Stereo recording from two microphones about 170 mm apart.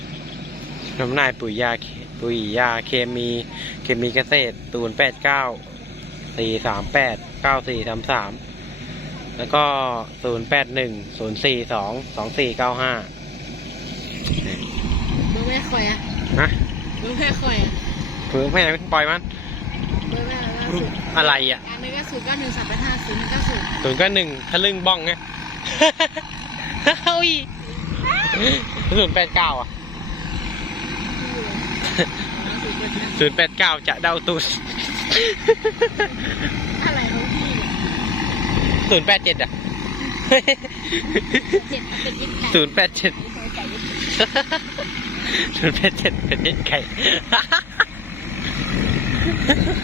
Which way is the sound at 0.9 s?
Centre (ahead or behind).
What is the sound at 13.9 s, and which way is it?
Vehicle, 70° right (ahead or behind).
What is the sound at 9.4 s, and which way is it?
Speech, 5° right (ahead or behind).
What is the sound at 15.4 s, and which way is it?
Speech, 65° left (ahead or behind).